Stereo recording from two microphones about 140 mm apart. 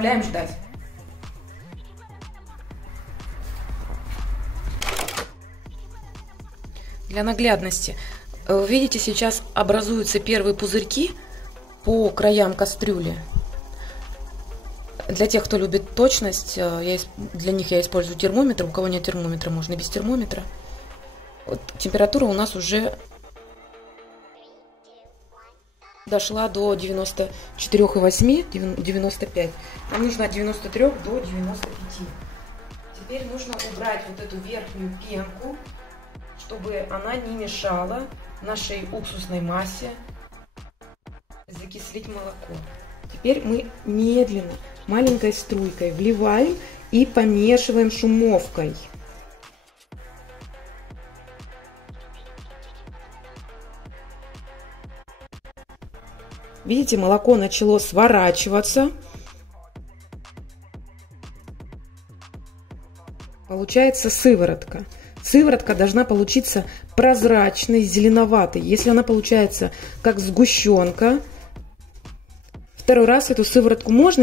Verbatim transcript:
Заставляем ждать. Для наглядности, видите, сейчас образуются первые пузырьки по краям кастрюли. Для тех, кто любит точность, я, для них я использую термометр. У кого нет термометра, можно без термометра. Вот, температура у нас уже дошла до девяноста четырёх и восьми, девяноста пяти. Нам нужно от девяноста трёх до девяноста пяти. Теперь нужно убрать вот эту верхнюю пенку, чтобы она не мешала нашей уксусной массе закислить молоко. Теперь мы медленно, маленькой струйкой вливаем и помешиваем шумовкой. Видите, молоко начало сворачиваться. Получается сыворотка. Сыворотка должна получиться прозрачной, зеленоватой. Если она получается как сгущенка, второй раз эту сыворотку можно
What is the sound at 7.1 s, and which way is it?
A woman's voice, 5° left (ahead or behind).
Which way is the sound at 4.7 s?
Centre (ahead or behind).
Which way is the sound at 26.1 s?
50° left (ahead or behind).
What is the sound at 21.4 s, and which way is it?
Speech, 45° left (ahead or behind).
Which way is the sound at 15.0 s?
35° left (ahead or behind).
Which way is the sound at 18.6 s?
30° left (ahead or behind).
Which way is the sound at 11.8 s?
30° left (ahead or behind).